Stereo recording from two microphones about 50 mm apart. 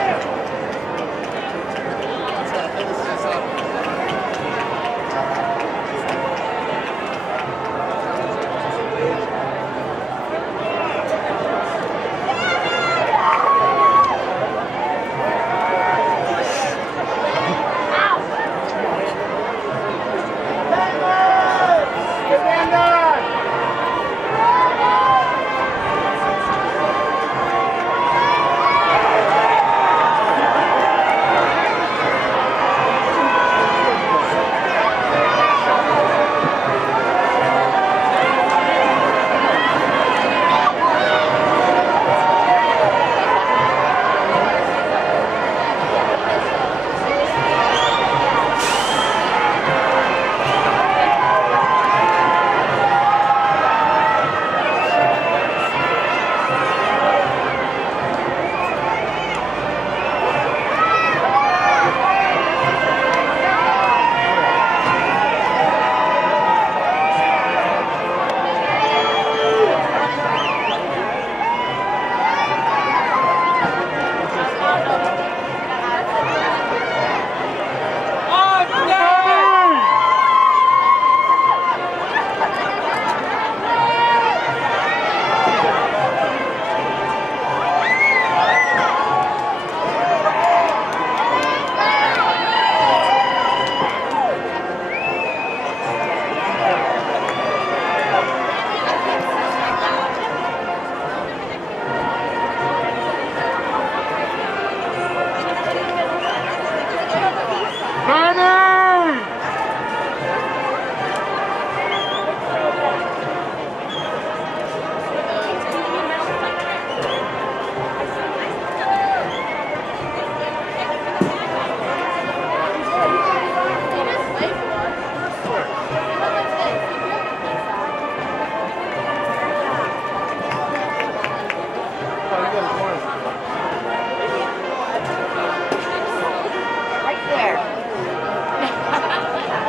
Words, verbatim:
Right there.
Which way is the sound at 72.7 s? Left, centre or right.
Centre.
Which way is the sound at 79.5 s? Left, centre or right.
Centre.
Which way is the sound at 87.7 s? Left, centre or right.
Centre.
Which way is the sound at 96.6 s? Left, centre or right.
Centre.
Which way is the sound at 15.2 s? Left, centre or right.
Centre.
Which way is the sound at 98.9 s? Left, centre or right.
Centre.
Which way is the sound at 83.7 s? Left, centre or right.
Centre.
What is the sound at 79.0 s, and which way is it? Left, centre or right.
Run, centre.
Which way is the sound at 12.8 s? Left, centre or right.
Centre.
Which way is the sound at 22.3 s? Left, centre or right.
Centre.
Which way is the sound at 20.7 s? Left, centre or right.
Centre.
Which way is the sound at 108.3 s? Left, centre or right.
Centre.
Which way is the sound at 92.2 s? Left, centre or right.
Centre.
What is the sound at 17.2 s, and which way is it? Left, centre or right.
Chatter, centre.